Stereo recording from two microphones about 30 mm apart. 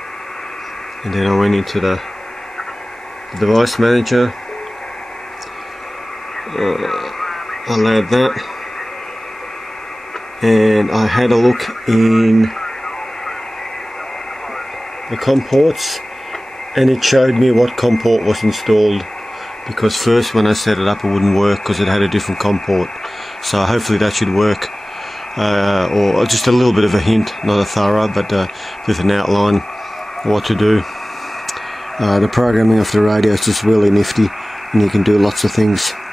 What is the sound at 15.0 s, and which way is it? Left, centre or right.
Speech, centre.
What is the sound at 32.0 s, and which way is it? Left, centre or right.
Speech, centre.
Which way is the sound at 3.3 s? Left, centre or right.
Centre.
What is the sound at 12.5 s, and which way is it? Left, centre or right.
Radio, centre.